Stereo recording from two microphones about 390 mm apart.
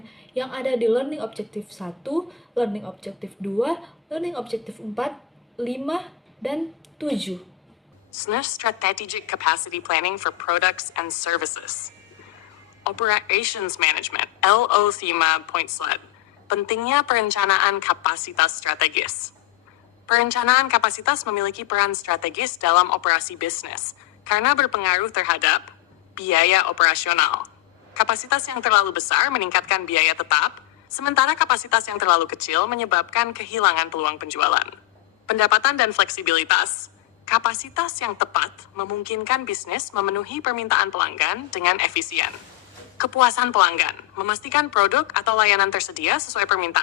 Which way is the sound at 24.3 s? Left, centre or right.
Left.